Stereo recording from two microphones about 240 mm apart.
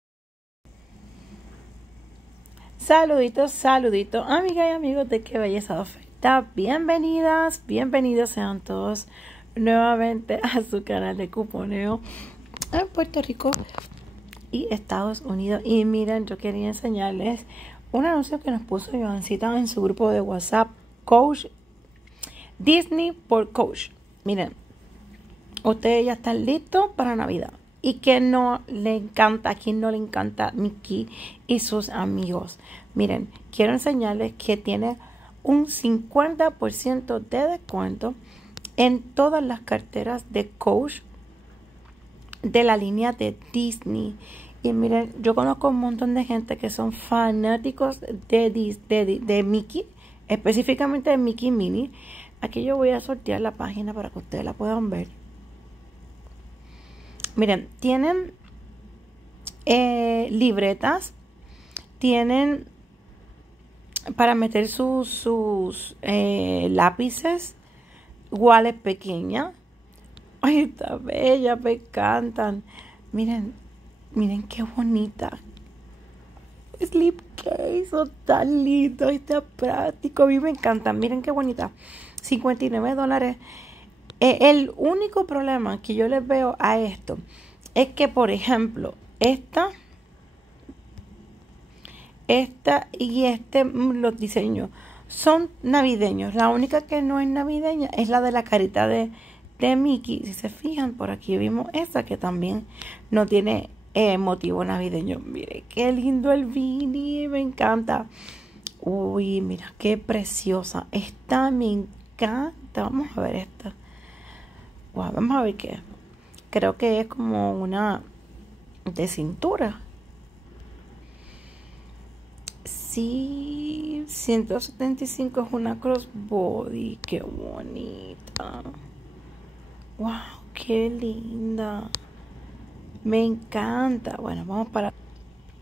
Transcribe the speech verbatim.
Saluditos, saluditos, amigas y amigos de Qué Belleza de Oferta. Bienvenidas, bienvenidos sean todos nuevamente a su canal de cuponeo en Puerto Rico y Estados Unidos. Y miren, yo quería enseñarles un anuncio que nos puso Joancita en su grupo de WhatsApp, Coach Disney por Coach. Miren, ustedes ya están listos para Navidad. Y que no le encanta, a quien no le encanta Mickey y sus amigos. Miren, quiero enseñarles que tiene un cincuenta por ciento de descuento en todas las carteras de Coach de la línea de Disney. Y miren, yo conozco un montón de gente que son fanáticos de, de, de, de Mickey, específicamente de Mickey Mini. Aquí yo voy a sortear la página para que ustedes la puedan ver. Miren, tienen eh, libretas, tienen para meter sus, sus eh, lápices, iguales pequeñas. Ay, está bella, me encantan. Miren, miren qué bonita. Slipcase, son tan lindos, está práctico, a mí me encantan. Miren qué bonita, cincuenta y nueve dólares. El único problema que yo les veo a esto es que, por ejemplo, esta, esta y este, los diseños son navideños. La única que no es navideña es la de la carita de, de Mickey. Si se fijan, por aquí vimos esta que también no tiene eh, motivo navideño. Miren qué lindo el Vinny, me encanta. Uy, mira qué preciosa. Esta me encanta. Vamos a ver esta. Wow, vamos a ver qué. Creo que es como una de cintura. Sí, ciento setenta y cinco es una crossbody. Qué bonita. Wow, qué linda. Me encanta. Bueno, vamos para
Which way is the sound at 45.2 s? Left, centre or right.
Centre.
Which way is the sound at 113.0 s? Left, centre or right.
Centre.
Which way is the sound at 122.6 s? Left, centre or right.
Centre.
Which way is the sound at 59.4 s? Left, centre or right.
Centre.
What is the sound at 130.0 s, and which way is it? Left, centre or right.
A woman's voice, centre.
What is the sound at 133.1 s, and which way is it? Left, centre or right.
A woman's voice, centre.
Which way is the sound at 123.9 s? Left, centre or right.
Centre.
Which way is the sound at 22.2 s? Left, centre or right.
Centre.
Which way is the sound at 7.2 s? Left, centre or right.
Centre.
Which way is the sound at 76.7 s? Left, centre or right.
Centre.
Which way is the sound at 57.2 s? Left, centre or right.
Centre.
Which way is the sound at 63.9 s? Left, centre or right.
Centre.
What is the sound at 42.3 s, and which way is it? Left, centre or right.
A woman's voice, centre.